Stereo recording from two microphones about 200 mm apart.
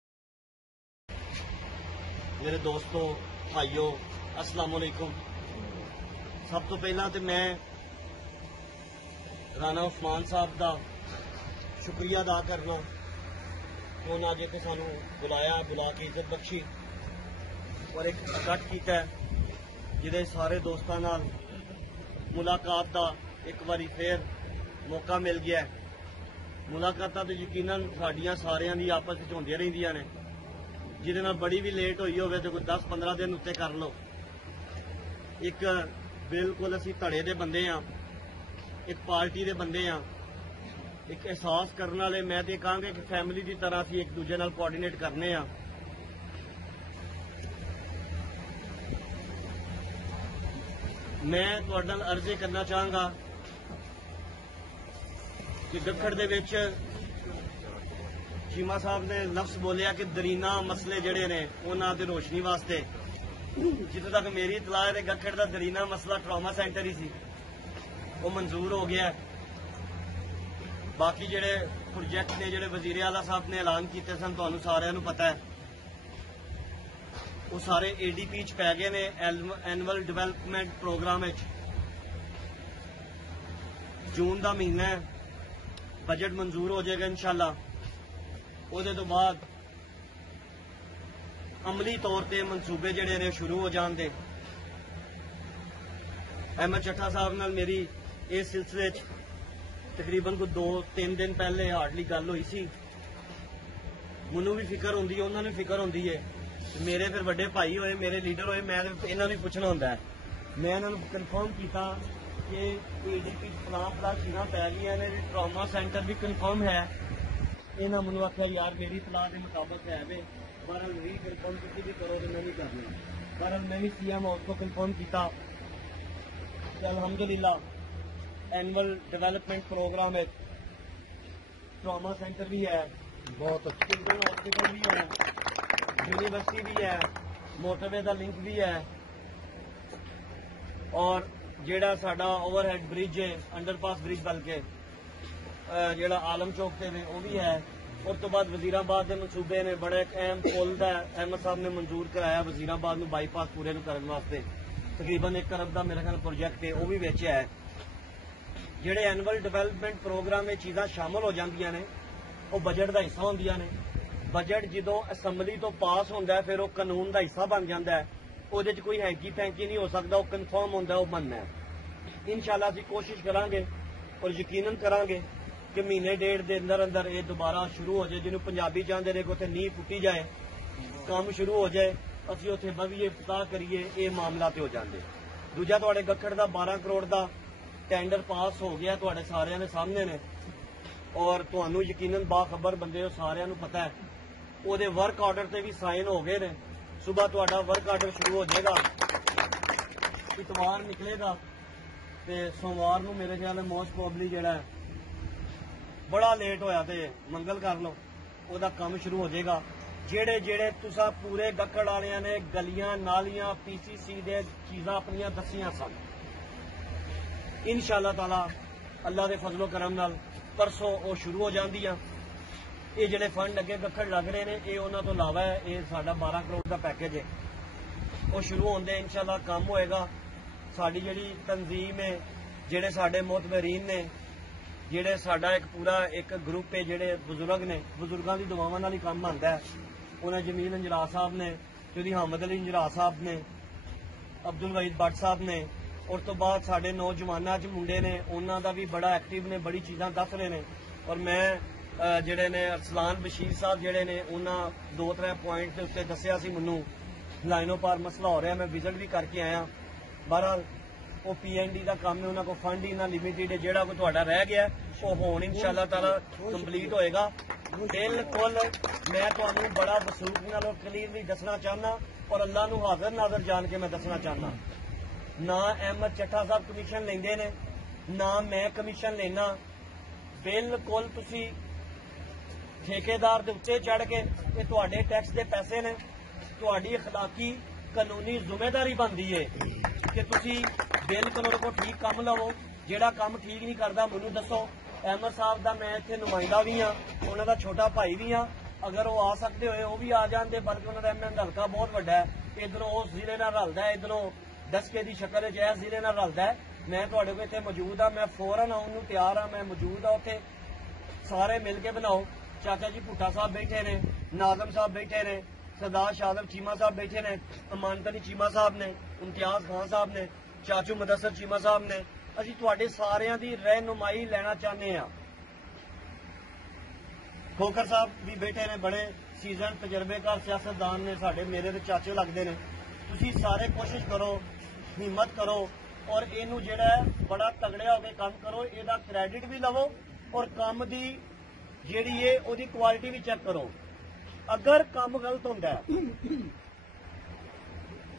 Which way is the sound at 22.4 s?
Centre (ahead or behind).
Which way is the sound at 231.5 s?
10° right (ahead or behind).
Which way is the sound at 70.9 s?
Centre (ahead or behind).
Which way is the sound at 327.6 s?
10° right (ahead or behind).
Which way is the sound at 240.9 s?
5° right (ahead or behind).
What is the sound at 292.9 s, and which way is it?
A man's voice, 5° right (ahead or behind).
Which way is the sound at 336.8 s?
5° right (ahead or behind).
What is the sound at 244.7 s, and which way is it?
A man's voice, 5° right (ahead or behind).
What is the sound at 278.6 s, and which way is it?
Speech, 10° right (ahead or behind).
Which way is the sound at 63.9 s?
Centre (ahead or behind).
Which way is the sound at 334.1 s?
10° right (ahead or behind).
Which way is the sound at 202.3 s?
Centre (ahead or behind).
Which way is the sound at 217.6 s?
5° right (ahead or behind).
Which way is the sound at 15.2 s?
40° left (ahead or behind).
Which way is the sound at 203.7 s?
15° left (ahead or behind).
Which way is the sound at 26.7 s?
Centre (ahead or behind).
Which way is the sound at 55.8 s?
5° right (ahead or behind).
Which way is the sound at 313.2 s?
5° right (ahead or behind).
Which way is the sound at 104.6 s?
Centre (ahead or behind).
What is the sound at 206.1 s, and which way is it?
A man's voice, centre (ahead or behind).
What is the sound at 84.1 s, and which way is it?
A man's voice, centre (ahead or behind).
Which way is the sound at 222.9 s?
Centre (ahead or behind).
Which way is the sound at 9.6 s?
5° right (ahead or behind).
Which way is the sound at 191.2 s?
5° right (ahead or behind).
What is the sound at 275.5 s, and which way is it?
A man's voice, 5° right (ahead or behind).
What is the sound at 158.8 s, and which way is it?
A man's voice, 5° right (ahead or behind).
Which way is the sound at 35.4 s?
Centre (ahead or behind).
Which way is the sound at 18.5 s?
5° left (ahead or behind).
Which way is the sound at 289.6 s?
40° right (ahead or behind).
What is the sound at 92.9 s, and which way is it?
A man's voice, centre (ahead or behind).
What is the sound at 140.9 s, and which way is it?
A man's voice, 5° right (ahead or behind).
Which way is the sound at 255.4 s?
Centre (ahead or behind).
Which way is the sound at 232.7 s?
5° right (ahead or behind).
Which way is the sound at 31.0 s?
Centre (ahead or behind).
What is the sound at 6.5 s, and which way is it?
A man's voice, 10° right (ahead or behind).